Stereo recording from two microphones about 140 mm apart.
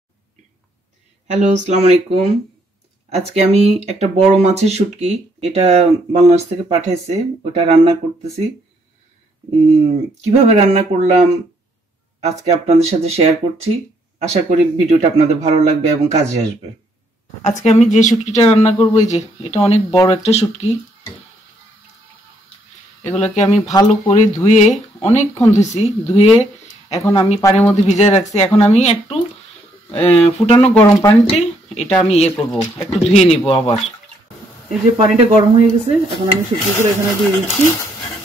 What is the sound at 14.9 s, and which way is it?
Speech, 50° right (ahead or behind).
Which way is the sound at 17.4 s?
55° left (ahead or behind).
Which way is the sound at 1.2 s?
55° right (ahead or behind).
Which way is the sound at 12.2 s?
50° right (ahead or behind).